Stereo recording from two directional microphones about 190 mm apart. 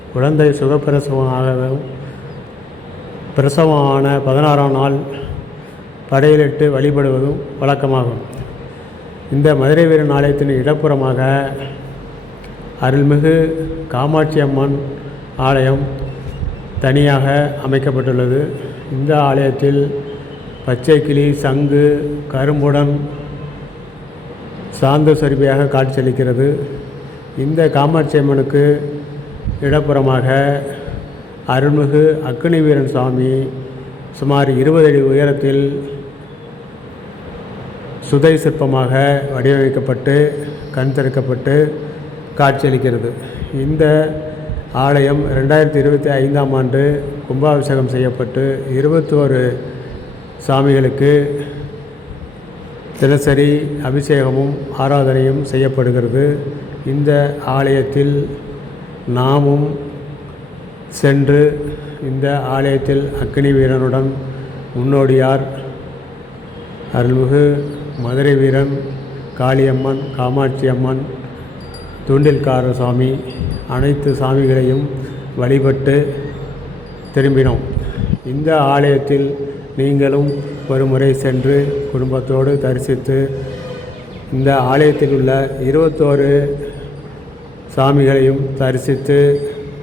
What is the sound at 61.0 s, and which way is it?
A man's voice, 10° left (ahead or behind).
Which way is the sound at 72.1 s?
10° left (ahead or behind).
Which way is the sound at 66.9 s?
15° left (ahead or behind).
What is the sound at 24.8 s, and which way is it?
A man's voice, 10° left (ahead or behind).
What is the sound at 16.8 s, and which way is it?
A man's voice, 10° left (ahead or behind).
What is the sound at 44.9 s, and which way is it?
A man's voice, 15° left (ahead or behind).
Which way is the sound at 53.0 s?
15° left (ahead or behind).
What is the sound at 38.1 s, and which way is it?
A man's voice, 10° left (ahead or behind).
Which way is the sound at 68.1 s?
10° left (ahead or behind).